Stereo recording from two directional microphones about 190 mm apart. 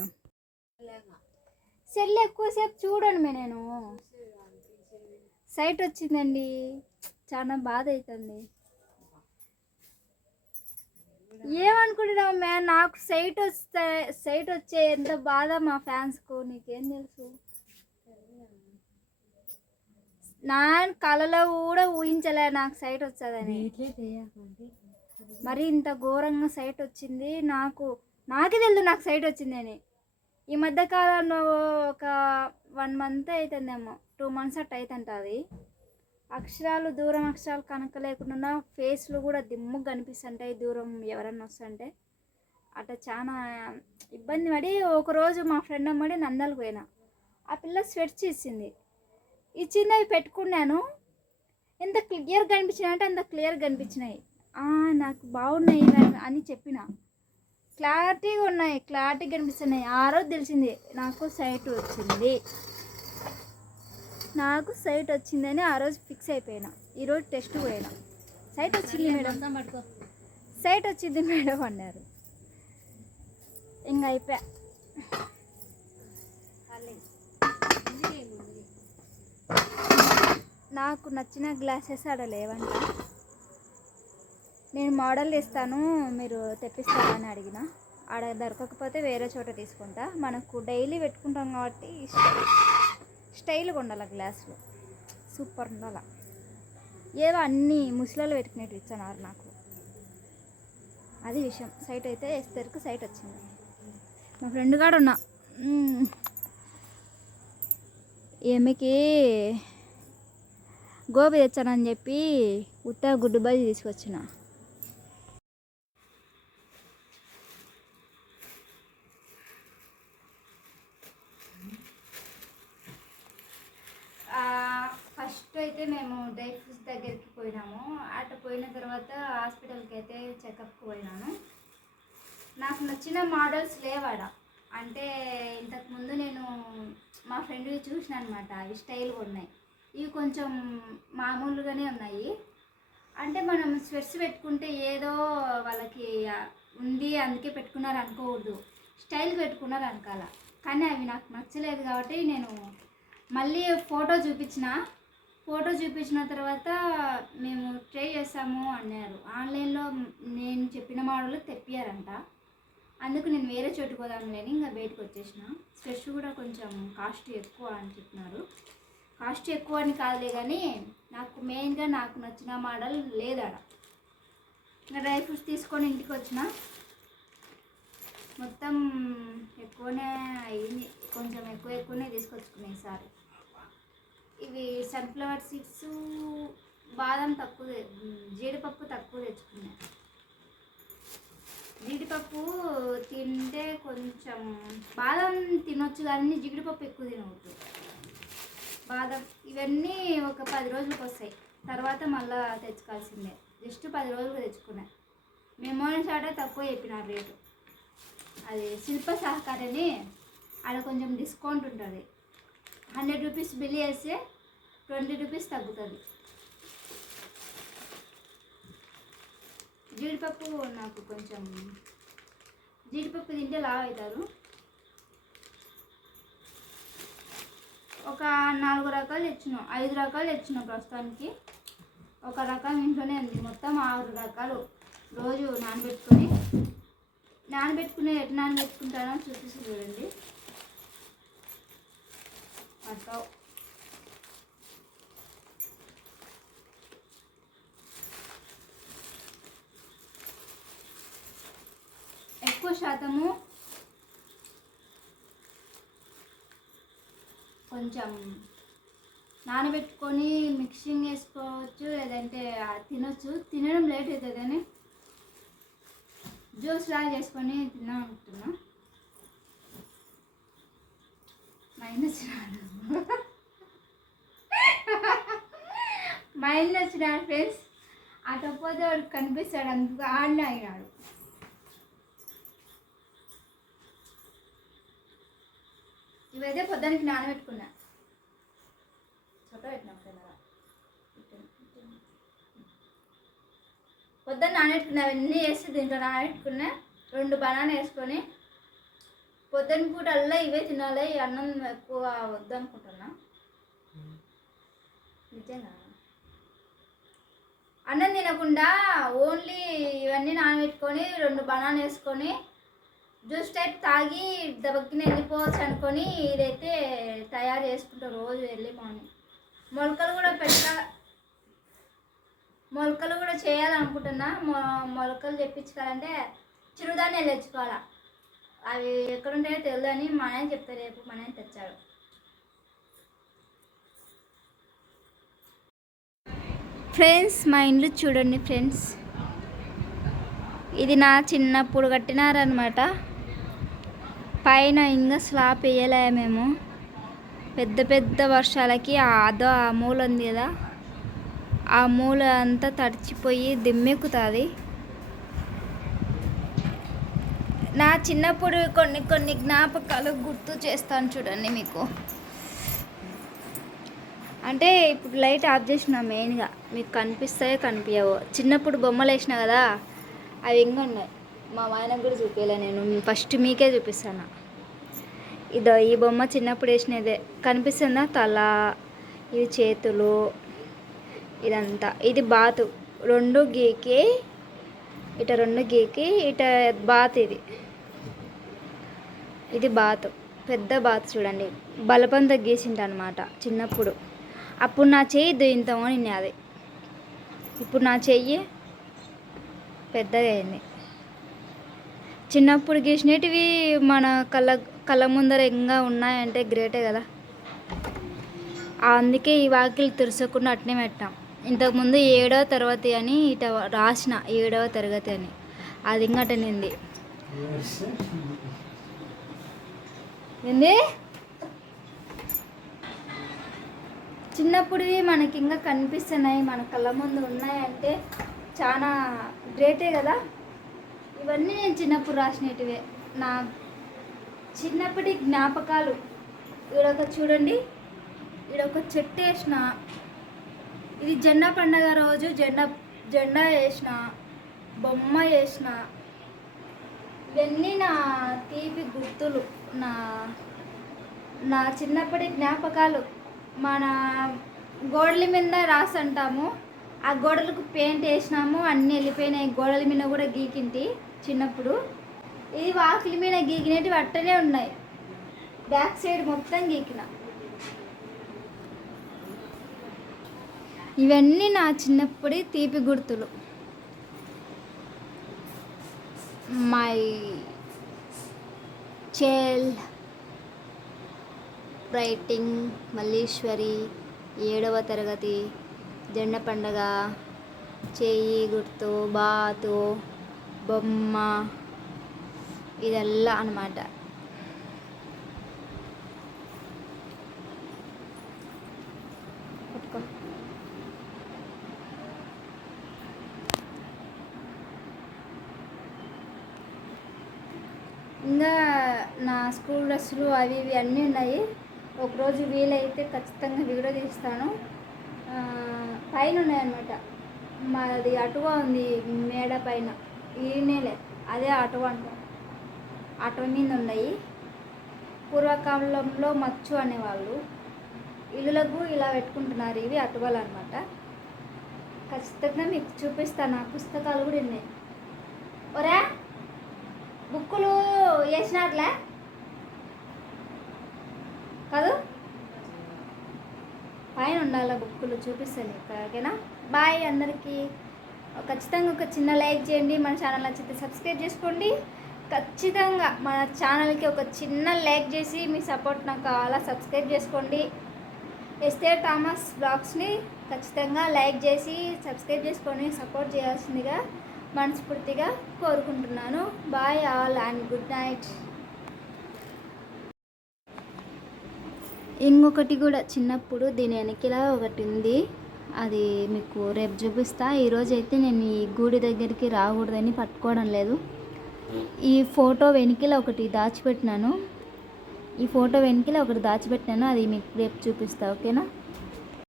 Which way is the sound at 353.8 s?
10° right (ahead or behind).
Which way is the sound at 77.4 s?
5° left (ahead or behind).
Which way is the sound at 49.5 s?
10° left (ahead or behind).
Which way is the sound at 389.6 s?
Centre (ahead or behind).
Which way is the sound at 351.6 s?
5° right (ahead or behind).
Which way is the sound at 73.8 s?
20° left (ahead or behind).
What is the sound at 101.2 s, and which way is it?
Speech, 5° left (ahead or behind).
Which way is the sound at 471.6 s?
Centre (ahead or behind).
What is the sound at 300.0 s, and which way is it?
A woman's voice, centre (ahead or behind).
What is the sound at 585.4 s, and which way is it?
A woman's voice, 5° right (ahead or behind).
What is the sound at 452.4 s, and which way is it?
A woman's voice, centre (ahead or behind).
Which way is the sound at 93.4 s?
Centre (ahead or behind).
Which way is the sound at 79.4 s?
20° left (ahead or behind).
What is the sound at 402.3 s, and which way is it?
A woman's voice, centre (ahead or behind).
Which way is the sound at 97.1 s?
10° left (ahead or behind).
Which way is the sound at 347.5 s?
Centre (ahead or behind).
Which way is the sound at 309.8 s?
Centre (ahead or behind).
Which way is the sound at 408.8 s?
Centre (ahead or behind).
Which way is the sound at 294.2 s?
Centre (ahead or behind).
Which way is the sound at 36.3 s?
5° left (ahead or behind).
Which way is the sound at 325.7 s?
Centre (ahead or behind).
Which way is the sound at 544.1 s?
Centre (ahead or behind).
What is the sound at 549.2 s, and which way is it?
A woman's voice, 5° left (ahead or behind).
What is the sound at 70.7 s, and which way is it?
Speech, 10° left (ahead or behind).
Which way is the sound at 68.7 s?
45° right (ahead or behind).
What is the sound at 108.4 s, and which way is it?
Speech, centre (ahead or behind).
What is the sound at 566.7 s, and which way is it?
Speech, 5° left (ahead or behind).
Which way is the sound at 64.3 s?
10° left (ahead or behind).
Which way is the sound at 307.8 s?
Centre (ahead or behind).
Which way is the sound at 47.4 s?
15° left (ahead or behind).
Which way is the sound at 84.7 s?
15° left (ahead or behind).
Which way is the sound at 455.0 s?
Centre (ahead or behind).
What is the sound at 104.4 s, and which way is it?
Speech, 45° right (ahead or behind).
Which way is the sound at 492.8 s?
Centre (ahead or behind).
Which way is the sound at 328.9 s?
Centre (ahead or behind).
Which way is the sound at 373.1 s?
5° left (ahead or behind).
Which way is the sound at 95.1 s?
5° left (ahead or behind).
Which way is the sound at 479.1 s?
Centre (ahead or behind).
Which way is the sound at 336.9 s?
15° right (ahead or behind).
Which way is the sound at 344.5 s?
5° right (ahead or behind).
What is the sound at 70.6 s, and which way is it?
A woman's voice, 5° left (ahead or behind).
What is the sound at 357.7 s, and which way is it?
A woman's voice, centre (ahead or behind).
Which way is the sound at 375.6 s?
5° left (ahead or behind).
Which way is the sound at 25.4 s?
5° left (ahead or behind).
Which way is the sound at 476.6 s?
Centre (ahead or behind).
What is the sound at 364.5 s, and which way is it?
A woman's voice, 5° left (ahead or behind).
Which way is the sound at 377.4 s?
5° left (ahead or behind).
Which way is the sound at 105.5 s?
30° right (ahead or behind).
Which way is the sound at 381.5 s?
Centre (ahead or behind).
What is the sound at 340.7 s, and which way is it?
Speech, centre (ahead or behind).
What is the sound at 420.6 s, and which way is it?
A child's voice, 20° right (ahead or behind).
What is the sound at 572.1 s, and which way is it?
Speech, 10° left (ahead or behind).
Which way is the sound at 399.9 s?
5° left (ahead or behind).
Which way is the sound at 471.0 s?
Centre (ahead or behind).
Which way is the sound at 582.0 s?
5° right (ahead or behind).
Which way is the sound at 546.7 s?
5° left (ahead or behind).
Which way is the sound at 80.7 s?
5° left (ahead or behind).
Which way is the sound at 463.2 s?
Centre (ahead or behind).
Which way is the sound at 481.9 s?
Centre (ahead or behind).